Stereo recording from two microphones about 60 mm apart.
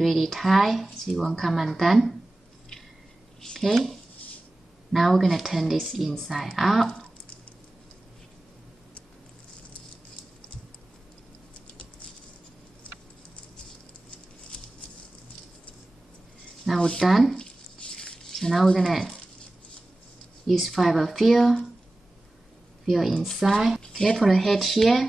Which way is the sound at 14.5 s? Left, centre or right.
Centre.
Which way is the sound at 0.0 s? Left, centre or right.
Centre.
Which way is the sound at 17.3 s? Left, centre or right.
Centre.